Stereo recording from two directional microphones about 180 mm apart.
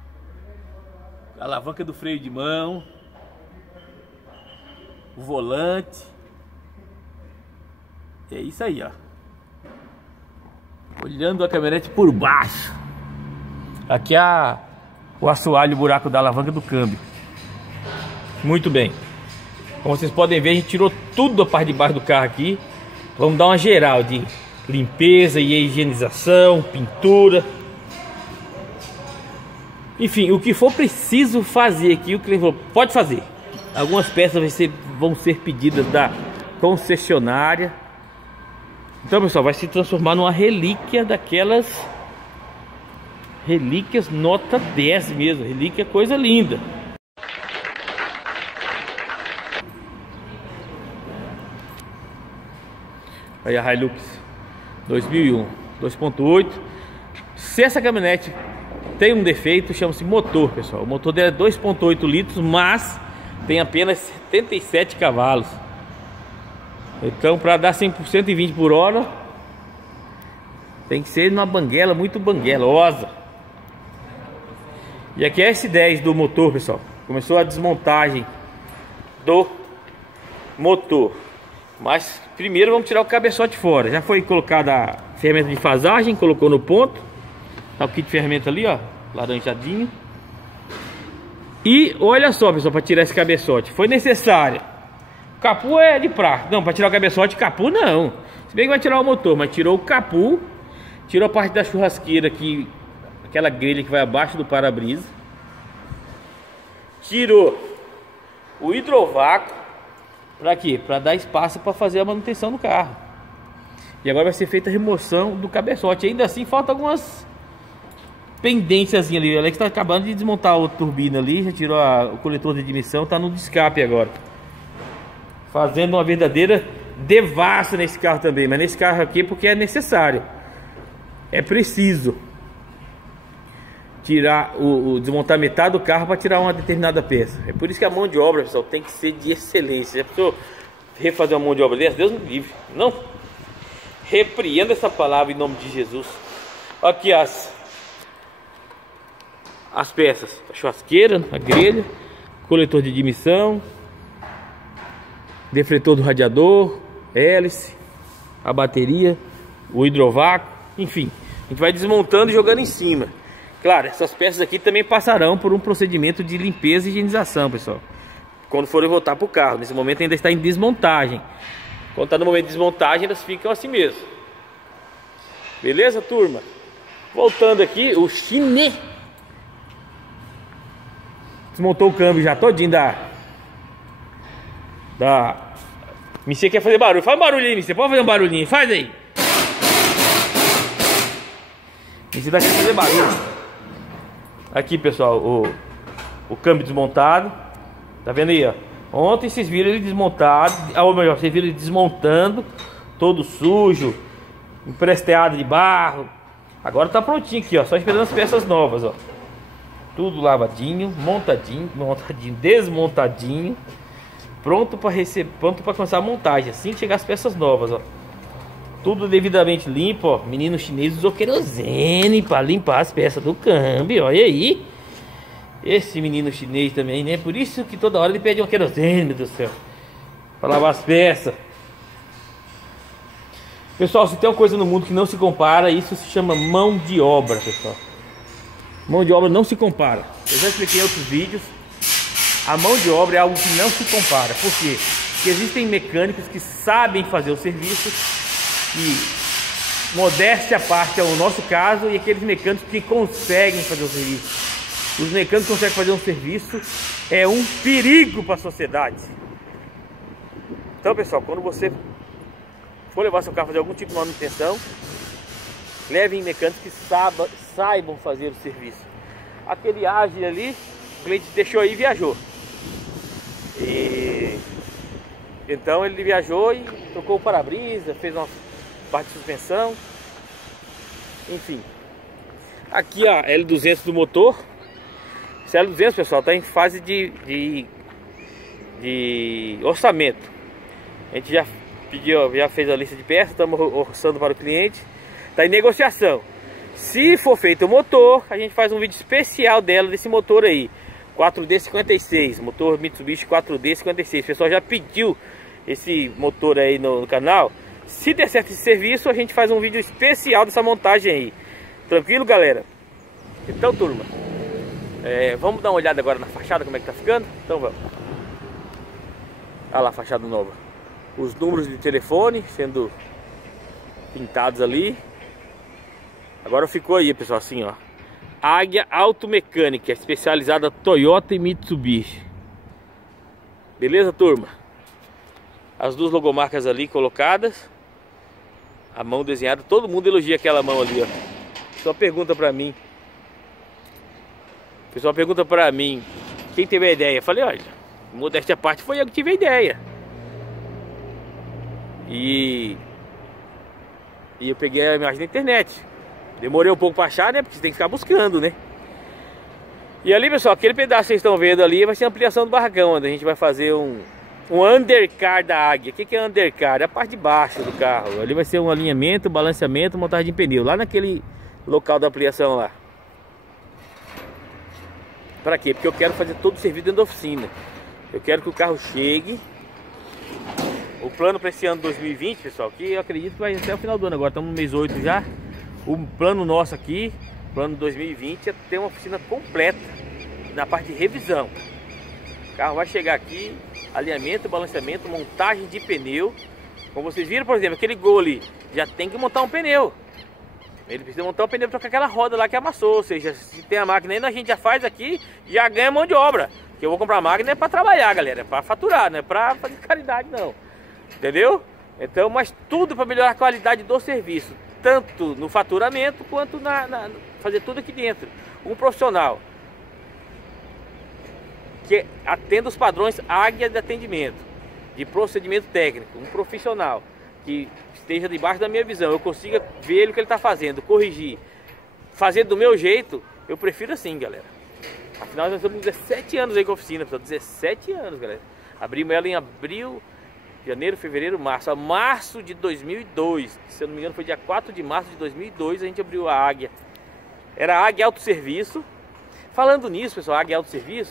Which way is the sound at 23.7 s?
5° left (ahead or behind).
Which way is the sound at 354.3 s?
20° right (ahead or behind).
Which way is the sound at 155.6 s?
20° right (ahead or behind).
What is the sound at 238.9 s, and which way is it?
Speech, 20° right (ahead or behind).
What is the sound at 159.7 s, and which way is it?
A man's voice, 5° right (ahead or behind).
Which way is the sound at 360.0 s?
10° right (ahead or behind).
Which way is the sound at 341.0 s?
50° left (ahead or behind).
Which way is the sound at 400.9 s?
10° right (ahead or behind).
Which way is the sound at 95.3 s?
5° left (ahead or behind).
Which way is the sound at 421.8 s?
5° right (ahead or behind).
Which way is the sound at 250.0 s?
10° right (ahead or behind).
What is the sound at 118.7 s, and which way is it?
A man's voice, 10° right (ahead or behind).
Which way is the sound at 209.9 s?
5° right (ahead or behind).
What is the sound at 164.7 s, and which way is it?
Speech, 10° right (ahead or behind).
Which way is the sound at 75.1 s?
5° right (ahead or behind).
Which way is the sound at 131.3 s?
15° right (ahead or behind).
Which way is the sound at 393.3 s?
55° right (ahead or behind).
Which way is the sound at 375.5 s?
15° right (ahead or behind).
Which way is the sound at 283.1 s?
50° right (ahead or behind).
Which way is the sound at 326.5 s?
15° right (ahead or behind).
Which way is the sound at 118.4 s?
Centre (ahead or behind).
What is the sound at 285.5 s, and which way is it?
Speech, 10° right (ahead or behind).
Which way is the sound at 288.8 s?
10° right (ahead or behind).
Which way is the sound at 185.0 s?
15° right (ahead or behind).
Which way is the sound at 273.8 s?
10° right (ahead or behind).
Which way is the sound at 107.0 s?
10° right (ahead or behind).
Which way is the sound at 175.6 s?
20° left (ahead or behind).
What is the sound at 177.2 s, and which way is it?
Speech, 10° right (ahead or behind).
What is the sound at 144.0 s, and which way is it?
A man's voice, centre (ahead or behind).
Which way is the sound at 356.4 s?
15° right (ahead or behind).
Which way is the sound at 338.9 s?
5° left (ahead or behind).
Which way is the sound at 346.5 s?
15° left (ahead or behind).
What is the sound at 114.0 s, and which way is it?
Speech, 10° right (ahead or behind).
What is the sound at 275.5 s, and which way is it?
Speech, 15° right (ahead or behind).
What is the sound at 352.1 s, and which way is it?
Speech, 10° right (ahead or behind).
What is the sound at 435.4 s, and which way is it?
Speech, 5° right (ahead or behind).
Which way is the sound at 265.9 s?
15° right (ahead or behind).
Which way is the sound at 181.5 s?
15° right (ahead or behind).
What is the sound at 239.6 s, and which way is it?
Speech, 55° right (ahead or behind).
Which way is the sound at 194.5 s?
5° right (ahead or behind).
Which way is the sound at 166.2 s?
15° right (ahead or behind).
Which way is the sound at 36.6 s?
20° right (ahead or behind).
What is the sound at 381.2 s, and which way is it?
A man's voice, centre (ahead or behind).